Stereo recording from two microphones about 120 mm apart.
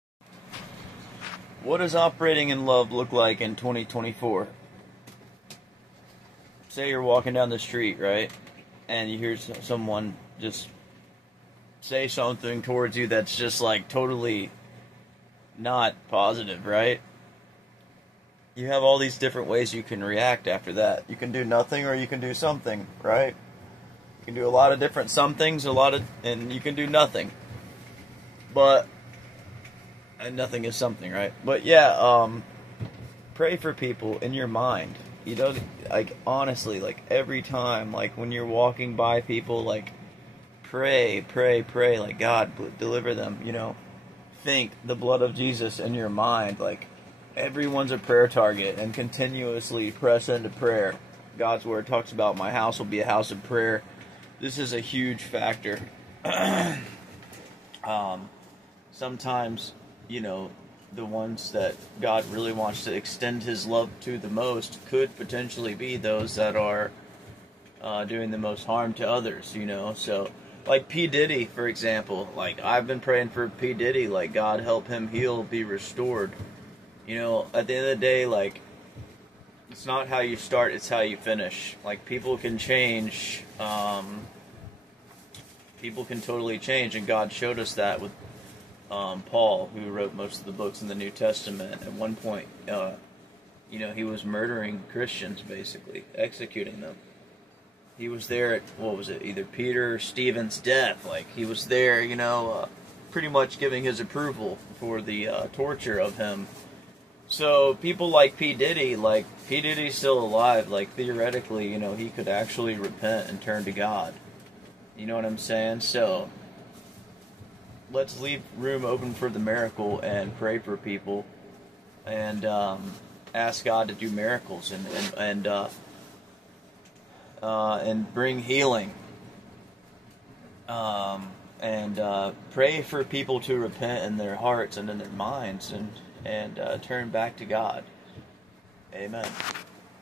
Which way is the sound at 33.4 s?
10° left (ahead or behind).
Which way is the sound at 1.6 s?
5° left (ahead or behind).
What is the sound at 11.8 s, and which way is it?
Speech, 10° left (ahead or behind).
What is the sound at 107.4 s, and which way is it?
Speech, 10° left (ahead or behind).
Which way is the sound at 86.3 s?
Centre (ahead or behind).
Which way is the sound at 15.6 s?
10° left (ahead or behind).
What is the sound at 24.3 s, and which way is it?
Speech, 20° left (ahead or behind).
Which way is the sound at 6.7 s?
15° left (ahead or behind).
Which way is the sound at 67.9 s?
5° left (ahead or behind).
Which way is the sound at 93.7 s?
10° left (ahead or behind).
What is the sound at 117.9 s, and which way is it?
Speech, 10° left (ahead or behind).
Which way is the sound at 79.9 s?
Centre (ahead or behind).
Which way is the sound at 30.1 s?
10° left (ahead or behind).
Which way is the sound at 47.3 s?
20° left (ahead or behind).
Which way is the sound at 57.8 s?
5° left (ahead or behind).